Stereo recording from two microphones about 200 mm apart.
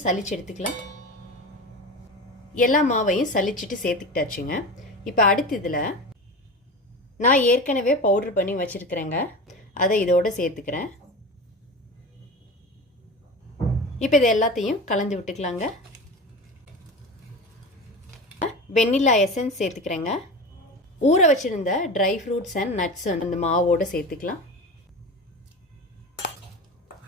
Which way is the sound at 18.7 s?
35° left (ahead or behind).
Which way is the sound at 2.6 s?
40° left (ahead or behind).